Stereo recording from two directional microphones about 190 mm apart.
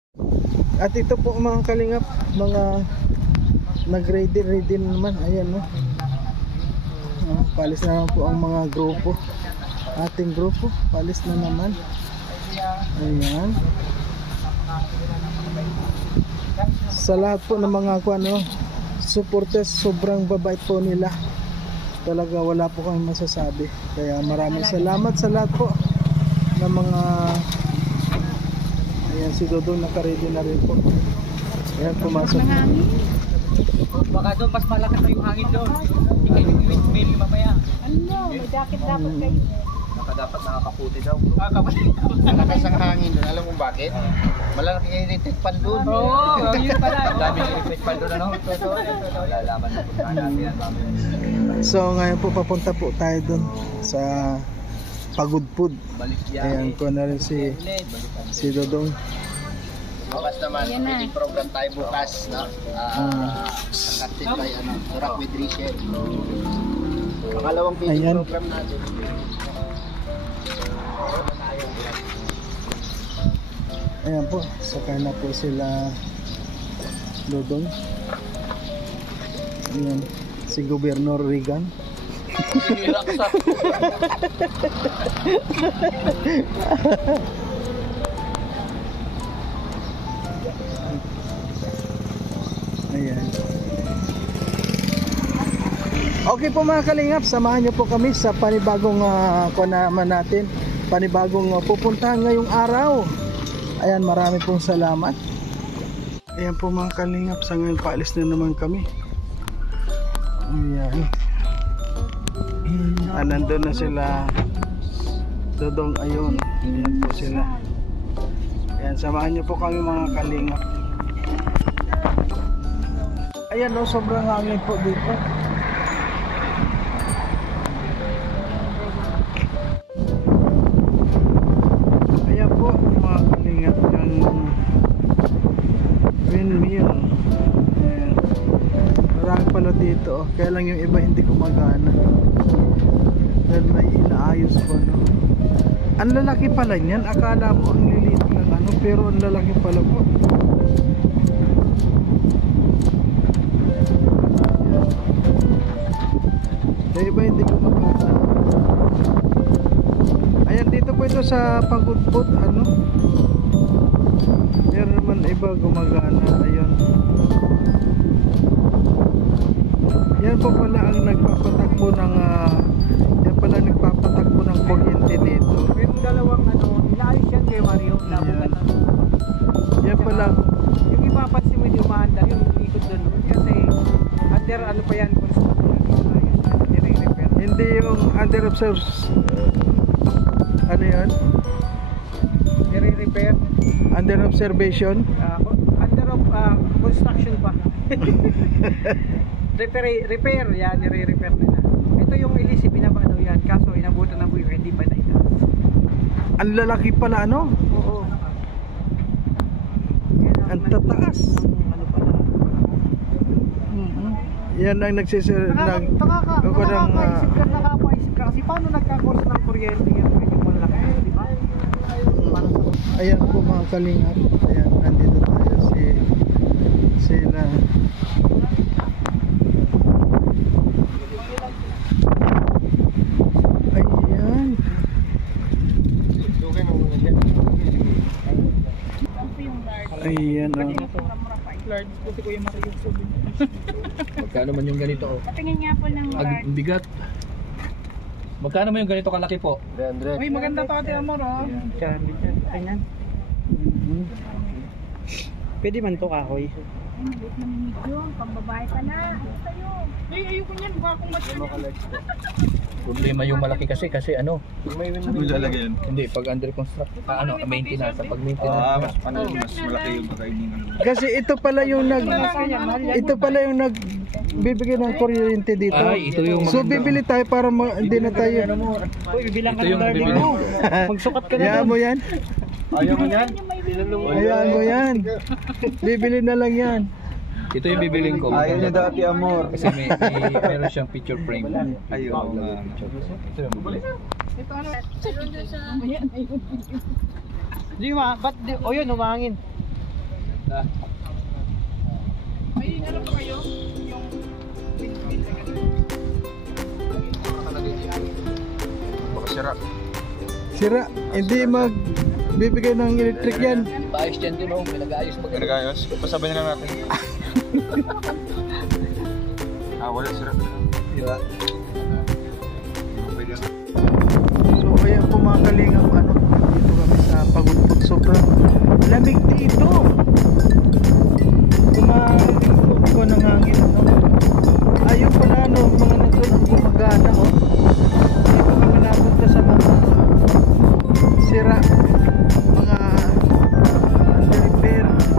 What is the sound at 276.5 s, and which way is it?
Speech, 15° right (ahead or behind).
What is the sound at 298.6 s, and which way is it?
Speech, 10° right (ahead or behind).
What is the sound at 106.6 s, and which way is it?
Speech, 5° left (ahead or behind).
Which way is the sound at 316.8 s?
15° right (ahead or behind).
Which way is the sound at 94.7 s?
45° right (ahead or behind).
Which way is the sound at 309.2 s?
Centre (ahead or behind).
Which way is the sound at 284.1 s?
20° right (ahead or behind).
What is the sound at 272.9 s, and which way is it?
A man's voice, 25° right (ahead or behind).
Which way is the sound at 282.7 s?
55° right (ahead or behind).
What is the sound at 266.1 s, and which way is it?
Speech, 40° right (ahead or behind).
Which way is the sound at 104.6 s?
35° right (ahead or behind).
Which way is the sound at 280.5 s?
20° right (ahead or behind).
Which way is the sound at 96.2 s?
5° right (ahead or behind).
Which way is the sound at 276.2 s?
75° right (ahead or behind).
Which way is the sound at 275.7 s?
80° right.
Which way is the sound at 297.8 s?
35° right (ahead or behind).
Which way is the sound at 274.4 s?
Centre (ahead or behind).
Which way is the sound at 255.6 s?
50° right (ahead or behind).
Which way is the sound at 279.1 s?
40° right (ahead or behind).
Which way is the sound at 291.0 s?
60° right (ahead or behind).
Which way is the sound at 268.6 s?
75° right (ahead or behind).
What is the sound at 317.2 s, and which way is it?
Music, centre (ahead or behind).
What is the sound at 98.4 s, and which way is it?
Speech, 20° right (ahead or behind).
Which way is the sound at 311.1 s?
Centre (ahead or behind).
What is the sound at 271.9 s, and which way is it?
Speech, 30° right (ahead or behind).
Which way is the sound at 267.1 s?
55° right (ahead or behind).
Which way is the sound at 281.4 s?
15° right (ahead or behind).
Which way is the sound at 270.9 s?
15° right (ahead or behind).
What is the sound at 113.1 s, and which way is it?
Speech, 5° left (ahead or behind).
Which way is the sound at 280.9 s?
40° right (ahead or behind).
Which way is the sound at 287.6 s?
90° right.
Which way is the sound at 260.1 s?
85° right.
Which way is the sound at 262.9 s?
80° right.